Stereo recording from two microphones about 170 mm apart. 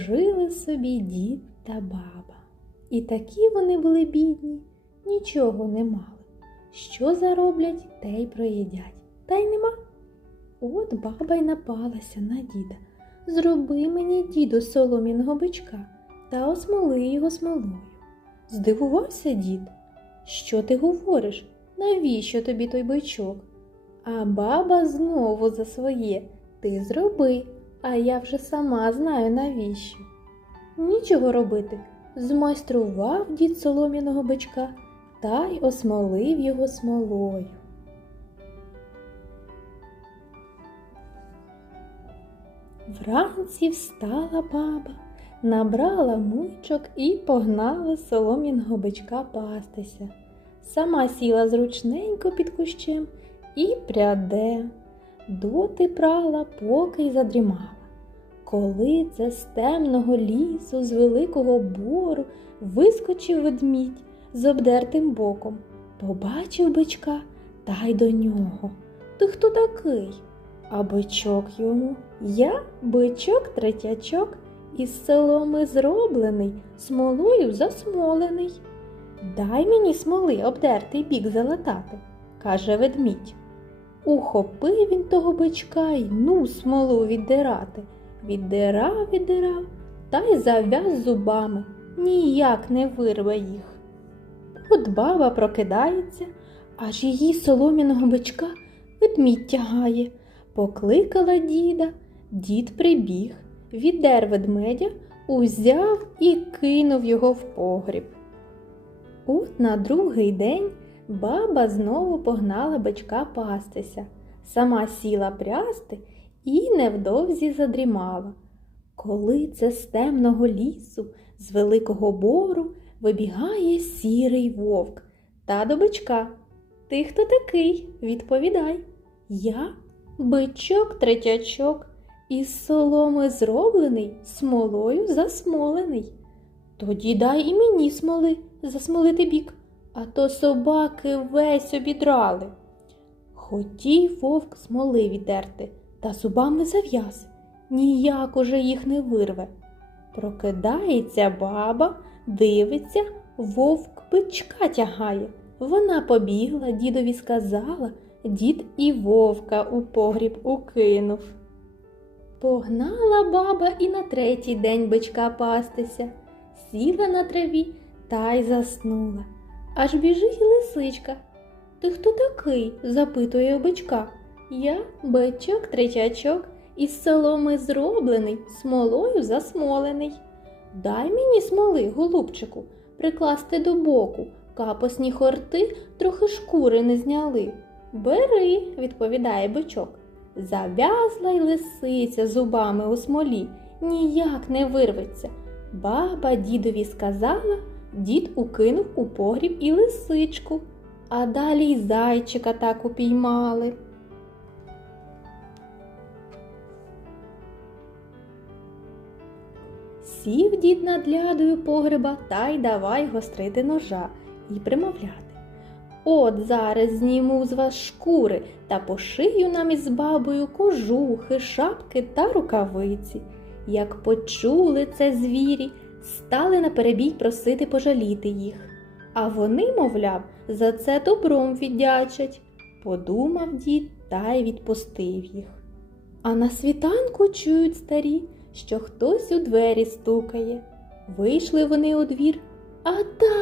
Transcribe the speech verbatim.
Жили собі дід та баба. І такі вони були бідні, нічого не мали. Що зароблять, те й проїдять. Та й нема. От баба й напалася на діда. Зроби мені, діду, солом'яного бичка та осмоли його смолою. Здивувався дід. Що ти говориш? Навіщо тобі той бичок? А баба знову за своє. Ти зроби, а я вже сама знаю навіщо. Нічого робити. Змайстрував дід солом'яного бичка та й осмолив його смолою. Вранці встала баба, набрала мучок і погнала солом'яного бичка пастися. Сама сіла зручненько під кущем і пряде. Доти прала, поки й задрімала. Коли це з темного лісу, з великого бору вискочив ведмідь з обдертим боком, побачив бичка та й до нього. Ти хто такий? А бичок йому: я бичок-третячок, із соломи зроблений, смолою засмолений. Дай мені смоли обдертий бік залатати, каже ведмідь. Ухопив він того бичка й ну смолу віддирати. Віддирав, віддирав, та й зав'яз зубами, ніяк не вирве їх. От баба прокидається, аж її солом'яного бичка ведмідь тягає. Покликала діда, дід прибіг, віддер ведмедя, узяв і кинув його в погріб. От на другий день баба знову погнала бичка пастися, сама сіла прясти і невдовзі задрімала. Коли це з темного лісу, з великого бору вибігає сірий вовк та до бичка. Ти хто такий? Відповідай. Я бичок-третячок, із соломи зроблений, смолою засмолений. Тоді дай і мені смоли засмолити бік, а то собаки весь обідрали. Хотів вовк смоли віддерти, та зубами зав'яз, ніяк уже їх не вирве. Прокидається баба, дивиться, вовк бичка тягає. Вона побігла, дідові сказала, дід і вовка у погріб укинув. Погнала баба і на третій день бичка пастися, сіла на траві та й заснула. Аж біжить лисичка. Ти хто такий? Запитує у бичка. Я бичок-третячок, із соломи зроблений, смолою засмолений. Дай мені смоли, голубчику, прикласти до боку, капосні хорти трохи шкури не зняли. Бери, відповідає бичок. Зав'язла й лисиця зубами у смолі, ніяк не вирветься. Баба дідові сказала, дід укинув у погріб і лисичку, а далі й зайчика так упіймали. Сів дід над лядою погреба та й давай гострити ножа і примовляти. От зараз зніму з вас шкури та пошию нам із бабою кожухи, шапки та рукавиці. Як почули це звірі, стали наперебій просити пожаліти їх. А вони, мовляв, за це добром віддячать. Подумав дід та й відпустив їх. А на світанку чують старі, що хтось у двері стукає. Вийшли вони у двір, а там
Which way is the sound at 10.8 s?
25° left (ahead or behind).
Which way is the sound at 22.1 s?
25° left (ahead or behind).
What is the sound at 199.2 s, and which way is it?
A woman's voice, 35° left (ahead or behind).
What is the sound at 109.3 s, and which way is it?
A woman's voice, 25° left (ahead or behind).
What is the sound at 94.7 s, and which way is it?
A woman's voice, 25° left (ahead or behind).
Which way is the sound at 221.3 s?
35° left (ahead or behind).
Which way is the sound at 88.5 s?
30° left (ahead or behind).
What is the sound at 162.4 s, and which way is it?
Speech, 30° left (ahead or behind).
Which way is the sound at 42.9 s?
35° left (ahead or behind).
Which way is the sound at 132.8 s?
35° left (ahead or behind).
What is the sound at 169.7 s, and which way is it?
Speech, 35° left (ahead or behind).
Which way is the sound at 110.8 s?
30° left (ahead or behind).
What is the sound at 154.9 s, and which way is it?
Speech, 30° left (ahead or behind).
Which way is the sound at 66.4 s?
30° left (ahead or behind).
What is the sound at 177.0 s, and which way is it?
A woman's voice, 35° left (ahead or behind).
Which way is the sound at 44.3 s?
30° left (ahead or behind).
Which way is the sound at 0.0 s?
30° left (ahead or behind).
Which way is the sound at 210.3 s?
35° left (ahead or behind).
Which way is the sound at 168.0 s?
30° left (ahead or behind).